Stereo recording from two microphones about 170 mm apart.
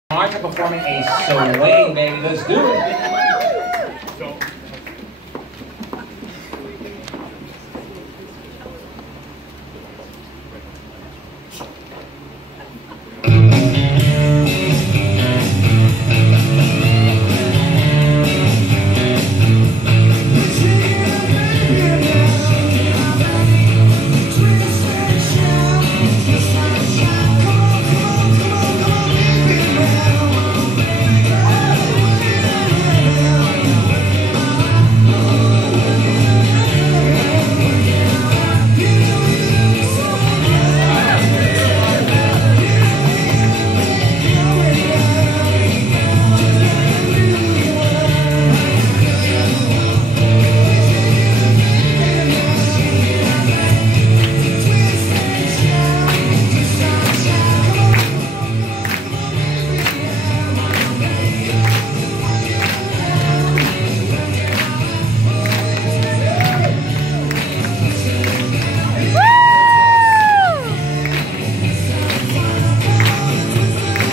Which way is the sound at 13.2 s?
45° right (ahead or behind).